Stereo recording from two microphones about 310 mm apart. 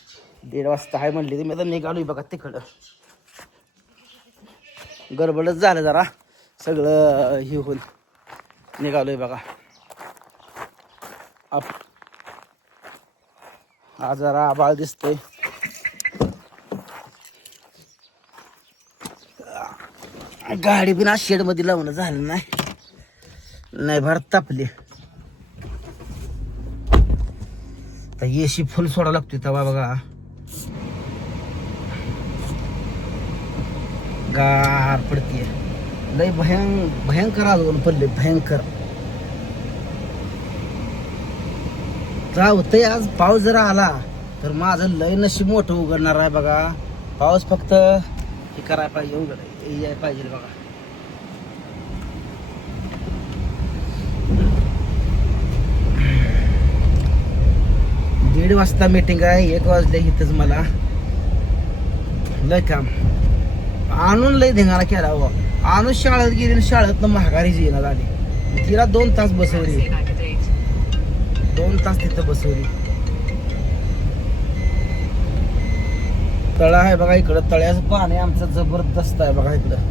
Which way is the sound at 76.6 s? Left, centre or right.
Centre.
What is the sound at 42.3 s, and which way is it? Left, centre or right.
A man's voice, centre.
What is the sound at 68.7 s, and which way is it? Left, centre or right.
Speech, centre.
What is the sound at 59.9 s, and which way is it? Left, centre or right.
Speech, centre.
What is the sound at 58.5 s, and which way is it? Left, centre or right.
Speech, centre.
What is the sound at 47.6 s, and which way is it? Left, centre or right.
Speech, centre.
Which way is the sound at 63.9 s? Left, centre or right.
Centre.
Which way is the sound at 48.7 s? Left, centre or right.
Centre.